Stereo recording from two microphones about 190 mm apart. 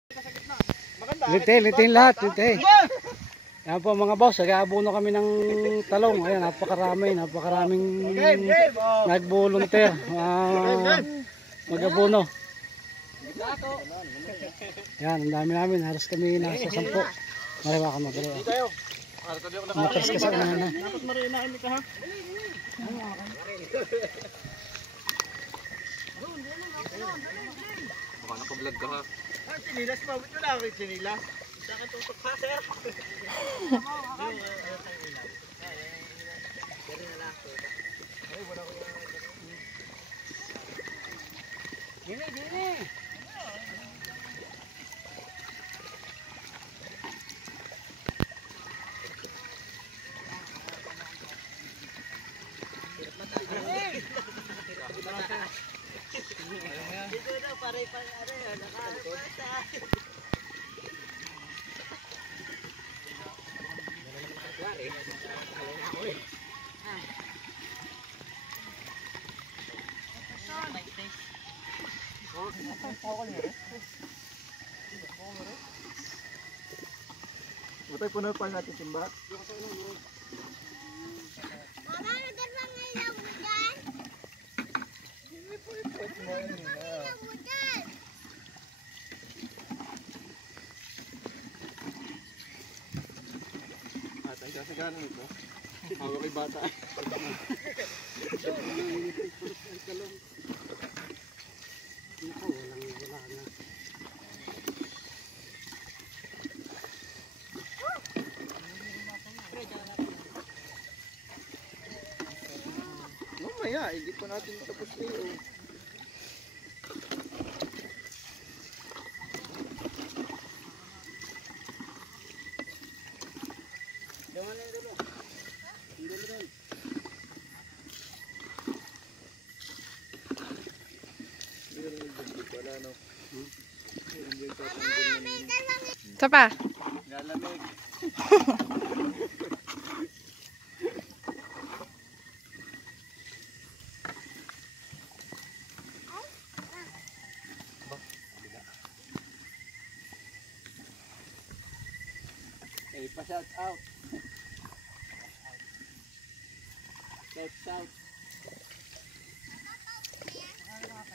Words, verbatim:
Litin, litin lahat, litin. Yan po mga boss, nag-aabono kami ng talong. Ayan, napakarami, napakaraming nag-volunteer. Uh, mag-abono. Yan, ang dami namin. Halos kami nasa sampo. Mariwa ka magalaw. Matras ka sa unahan na. Dapat marinain ka ha? Baka naka-vlog ka ha? Sinilas, mabot mo lang rin sinilas. Saka tutok ha, sir. Gini, gini. Ito daw pare pa ano yun, nakapasa. Butay po na pa natin timba. Mama, nagarbang ngayon mo dyan? Hindi po ito. Ngayon mo dyan? Atay kasi gano'n ito. Hawa kay bata. Dito, walang wala na. Mamaya, hindi pa natin tapos niyo. Daman na yung dulo. Yung dulo doon. Isa pa? Lalamig. Eh, pa-shout out. Shout out.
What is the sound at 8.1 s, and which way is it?
Speech, 45° right (ahead or behind).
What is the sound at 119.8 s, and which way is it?
Wild animals, 40° right (ahead or behind).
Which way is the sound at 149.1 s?
20° right (ahead or behind).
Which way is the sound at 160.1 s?
50° left (ahead or behind).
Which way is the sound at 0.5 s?
55° left (ahead or behind).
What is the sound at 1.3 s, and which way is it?
Speech, 15° left (ahead or behind).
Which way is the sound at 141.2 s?
20° left (ahead or behind).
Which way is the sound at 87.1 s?
45° right (ahead or behind).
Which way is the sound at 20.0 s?
45° left (ahead or behind).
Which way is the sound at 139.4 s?
10° right (ahead or behind).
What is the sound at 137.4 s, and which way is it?
Speech, 10° right (ahead or behind).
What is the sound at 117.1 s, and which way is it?
Rowboat, 50° right (ahead or behind).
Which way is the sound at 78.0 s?
20° left (ahead or behind).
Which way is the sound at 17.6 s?
20° left (ahead or behind).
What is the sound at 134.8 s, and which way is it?
Children playing, 50° right (ahead or behind).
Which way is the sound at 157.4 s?
40° right (ahead or behind).